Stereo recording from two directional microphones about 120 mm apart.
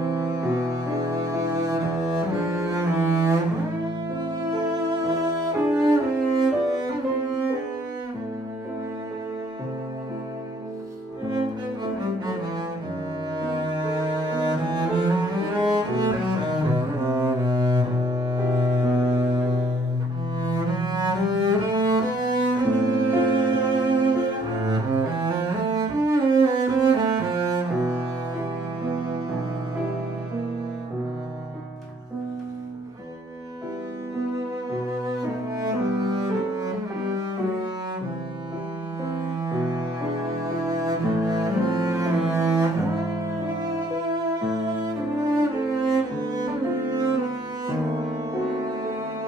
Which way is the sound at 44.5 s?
30° right (ahead or behind).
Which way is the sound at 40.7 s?
30° right (ahead or behind).